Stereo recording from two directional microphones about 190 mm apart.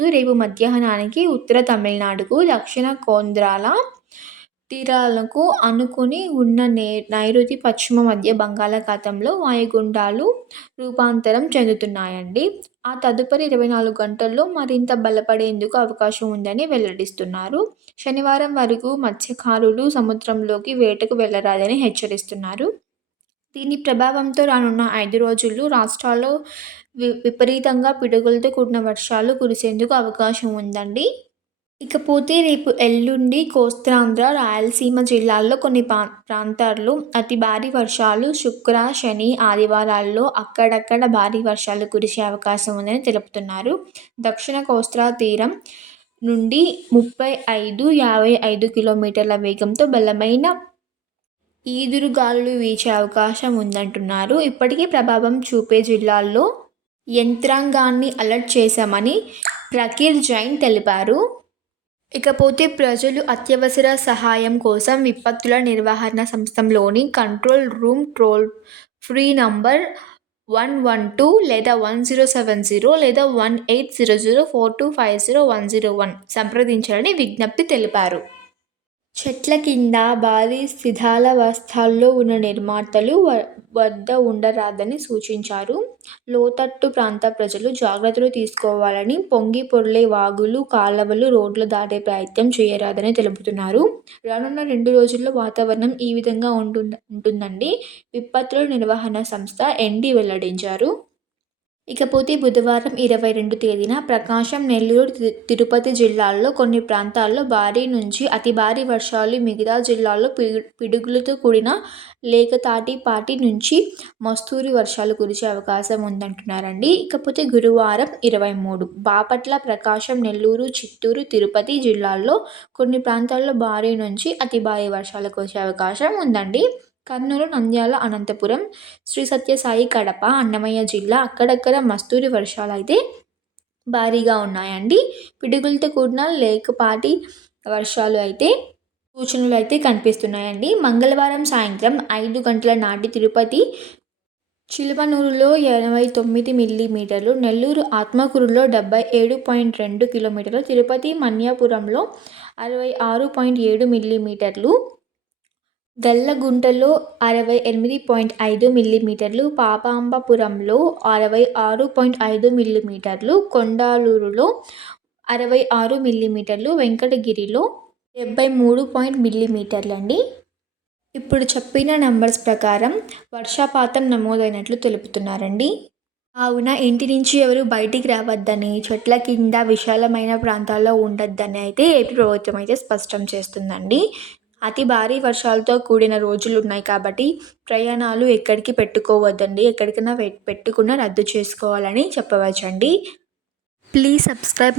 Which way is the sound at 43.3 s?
35° right (ahead or behind).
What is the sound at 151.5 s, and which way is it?
A woman's voice, 30° right (ahead or behind).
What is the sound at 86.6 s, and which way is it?
A woman's voice, 35° right (ahead or behind).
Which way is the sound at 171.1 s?
35° right (ahead or behind).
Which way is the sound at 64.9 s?
60° right (ahead or behind).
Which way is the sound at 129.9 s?
30° right (ahead or behind).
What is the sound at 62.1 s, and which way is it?
A woman's voice, 55° right (ahead or behind).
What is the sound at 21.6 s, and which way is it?
A woman's voice, 45° right (ahead or behind).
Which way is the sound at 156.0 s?
30° right (ahead or behind).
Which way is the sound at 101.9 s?
35° right (ahead or behind).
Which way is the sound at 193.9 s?
45° right (ahead or behind).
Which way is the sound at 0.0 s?
45° right (ahead or behind).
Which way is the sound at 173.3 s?
35° right (ahead or behind).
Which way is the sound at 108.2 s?
35° right (ahead or behind).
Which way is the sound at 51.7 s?
45° right (ahead or behind).